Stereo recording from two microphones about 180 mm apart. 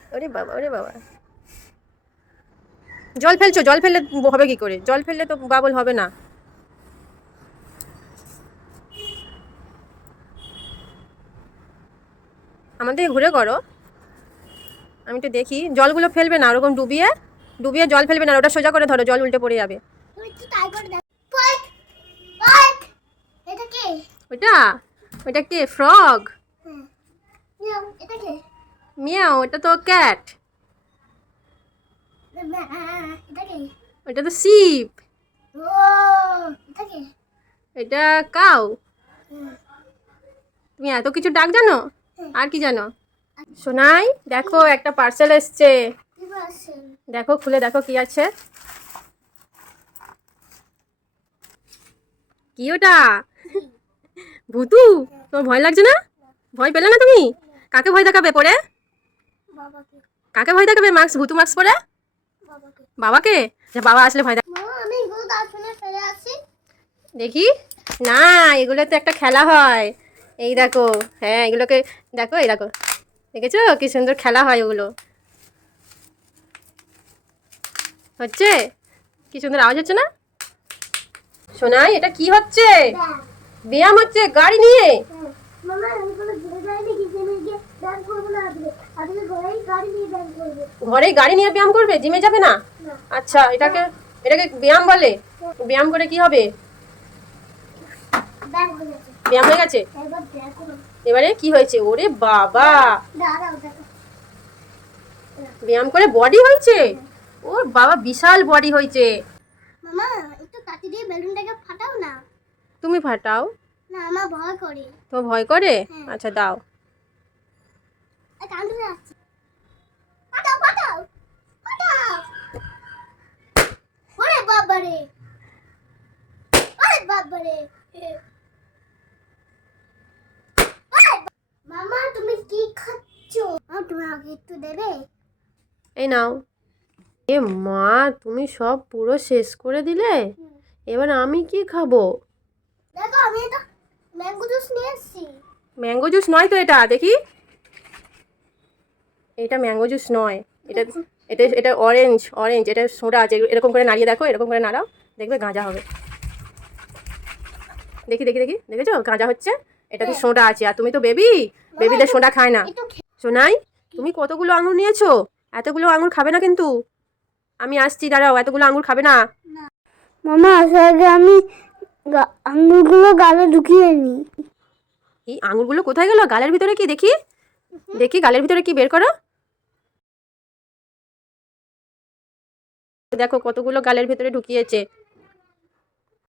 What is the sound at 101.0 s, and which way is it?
A woman's voice, 5° left (ahead or behind).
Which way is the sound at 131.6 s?
15° right (ahead or behind).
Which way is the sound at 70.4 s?
5° right (ahead or behind).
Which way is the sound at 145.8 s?
5° left (ahead or behind).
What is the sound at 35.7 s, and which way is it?
Child singing, 10° right (ahead or behind).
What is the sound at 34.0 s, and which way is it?
Speech, centre (ahead or behind).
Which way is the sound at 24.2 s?
Centre (ahead or behind).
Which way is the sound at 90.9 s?
Centre (ahead or behind).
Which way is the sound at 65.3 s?
20° right (ahead or behind).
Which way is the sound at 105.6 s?
Centre (ahead or behind).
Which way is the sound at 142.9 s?
25° right (ahead or behind).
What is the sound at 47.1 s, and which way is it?
A woman's voice, centre (ahead or behind).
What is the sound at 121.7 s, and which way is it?
Babbling, 25° right (ahead or behind).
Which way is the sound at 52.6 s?
Centre (ahead or behind).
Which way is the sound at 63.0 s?
Centre (ahead or behind).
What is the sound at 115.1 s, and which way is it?
A woman's voice, centre (ahead or behind).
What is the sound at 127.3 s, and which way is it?
A child's voice, 25° right (ahead or behind).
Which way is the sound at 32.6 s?
15° right (ahead or behind).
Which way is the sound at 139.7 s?
5° right (ahead or behind).